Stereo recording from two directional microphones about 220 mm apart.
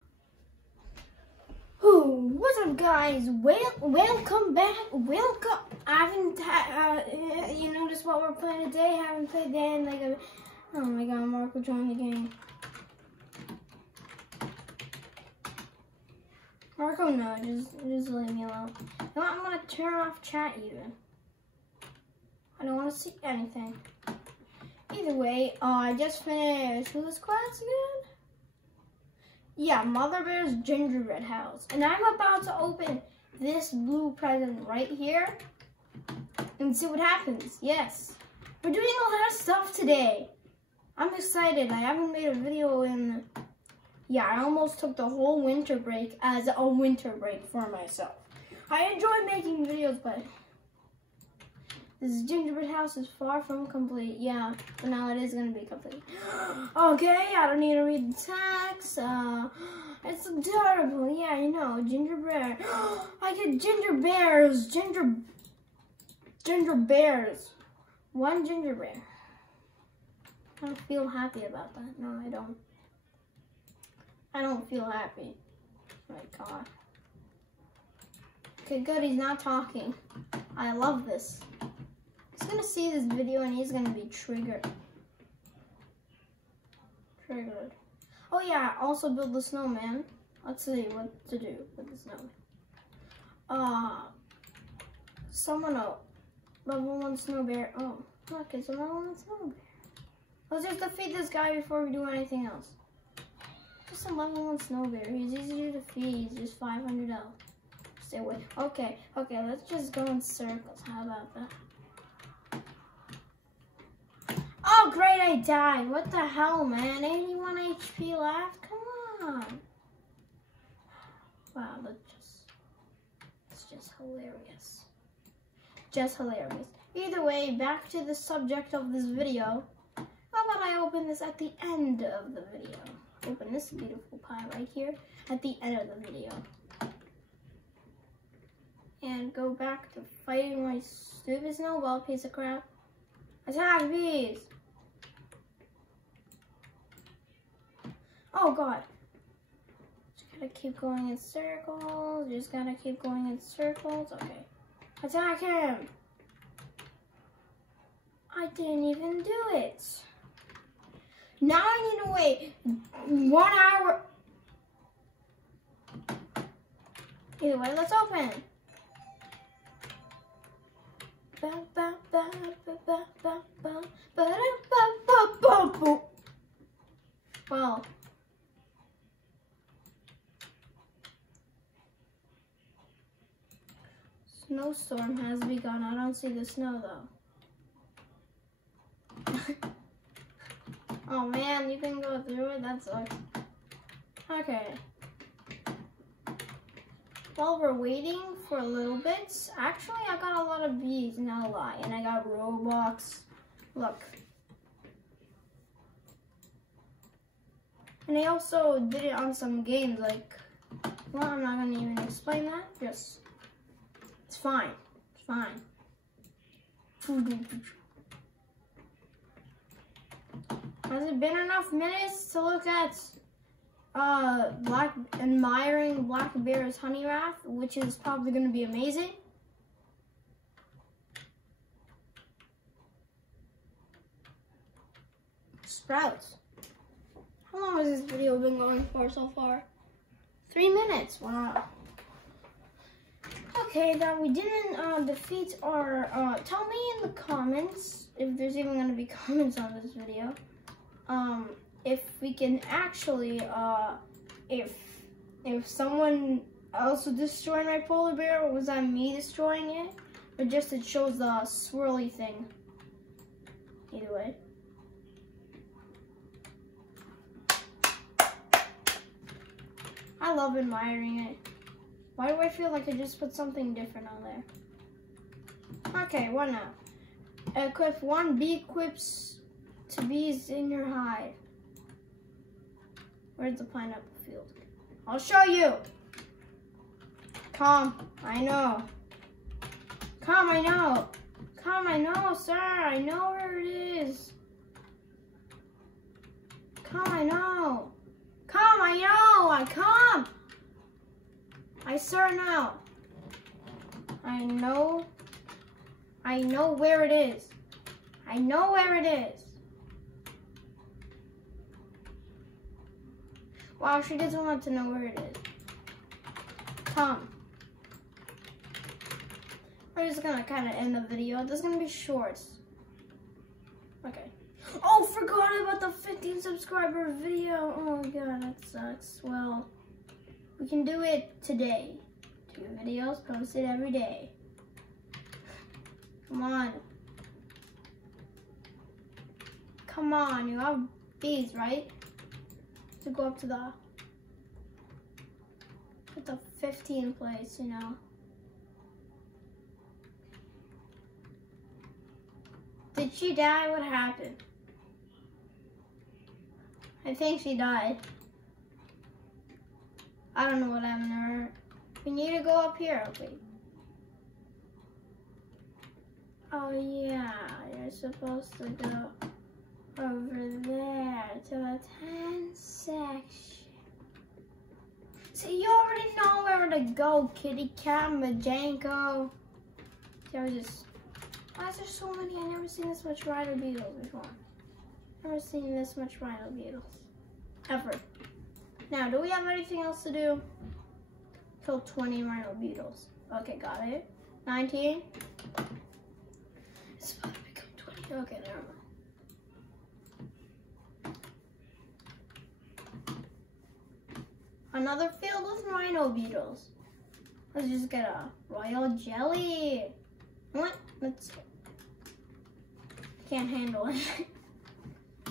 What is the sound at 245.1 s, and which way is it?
A woman's voice, centre (ahead or behind).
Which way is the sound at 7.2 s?
15° right (ahead or behind).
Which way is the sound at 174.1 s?
15° right (ahead or behind).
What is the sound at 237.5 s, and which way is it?
Speech, 15° right (ahead or behind).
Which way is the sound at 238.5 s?
40° right (ahead or behind).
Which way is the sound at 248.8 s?
Centre (ahead or behind).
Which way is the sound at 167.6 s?
Centre (ahead or behind).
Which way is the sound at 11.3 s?
15° right (ahead or behind).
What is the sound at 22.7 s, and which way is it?
A woman's voice, 15° right (ahead or behind).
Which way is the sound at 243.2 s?
Centre (ahead or behind).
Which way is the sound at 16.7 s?
15° right (ahead or behind).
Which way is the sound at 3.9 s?
15° right (ahead or behind).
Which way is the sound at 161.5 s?
15° right (ahead or behind).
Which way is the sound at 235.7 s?
15° right (ahead or behind).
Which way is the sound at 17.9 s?
Centre (ahead or behind).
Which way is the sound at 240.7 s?
15° right (ahead or behind).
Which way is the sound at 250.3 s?
Centre (ahead or behind).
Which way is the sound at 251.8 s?
Centre (ahead or behind).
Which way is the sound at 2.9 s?
Centre (ahead or behind).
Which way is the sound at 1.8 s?
15° right (ahead or behind).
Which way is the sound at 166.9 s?
Centre (ahead or behind).